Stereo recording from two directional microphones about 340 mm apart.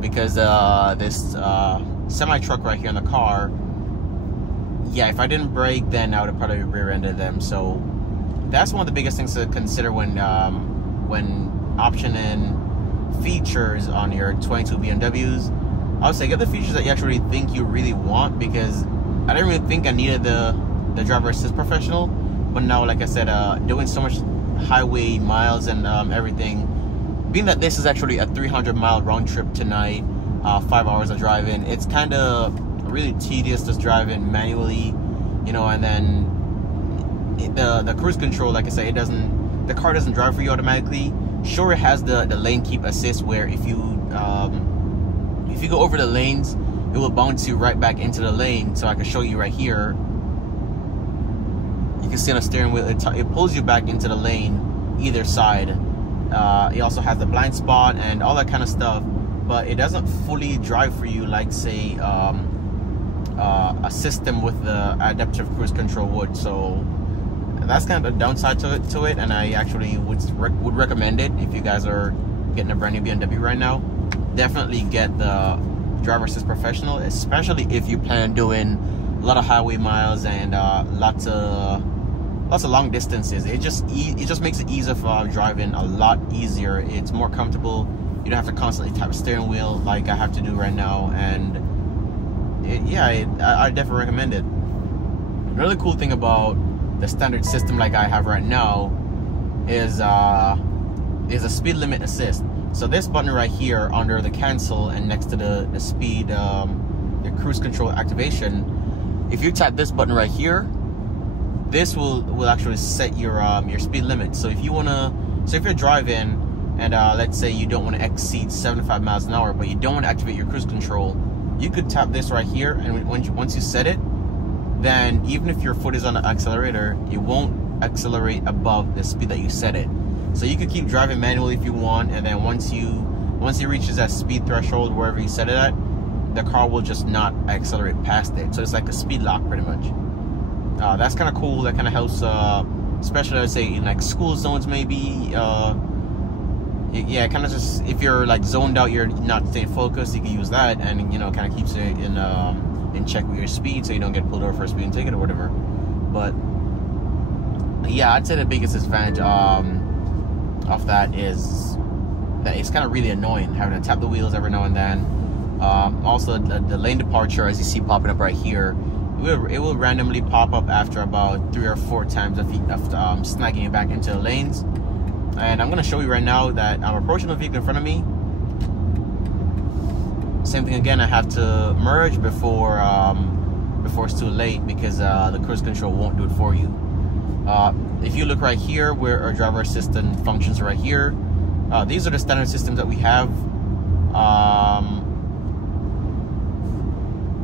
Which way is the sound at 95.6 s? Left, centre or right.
Centre.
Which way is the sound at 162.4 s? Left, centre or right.
Centre.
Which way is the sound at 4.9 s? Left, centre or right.
Centre.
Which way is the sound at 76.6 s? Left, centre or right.
Centre.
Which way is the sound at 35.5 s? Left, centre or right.
Centre.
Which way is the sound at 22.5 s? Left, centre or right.
Centre.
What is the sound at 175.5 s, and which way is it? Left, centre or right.
Speech, centre.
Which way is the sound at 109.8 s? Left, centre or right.
Centre.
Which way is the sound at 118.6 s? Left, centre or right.
Centre.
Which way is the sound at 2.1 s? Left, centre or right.
Centre.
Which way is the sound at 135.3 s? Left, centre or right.
Centre.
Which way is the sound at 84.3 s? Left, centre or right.
Centre.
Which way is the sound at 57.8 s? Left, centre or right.
Centre.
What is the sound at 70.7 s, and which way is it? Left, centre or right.
Speech, centre.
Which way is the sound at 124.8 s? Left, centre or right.
Centre.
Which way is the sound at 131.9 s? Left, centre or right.
Centre.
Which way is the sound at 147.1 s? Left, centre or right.
Centre.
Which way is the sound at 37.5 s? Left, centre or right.
Centre.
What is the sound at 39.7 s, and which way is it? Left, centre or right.
Speech, centre.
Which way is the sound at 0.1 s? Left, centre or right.
Centre.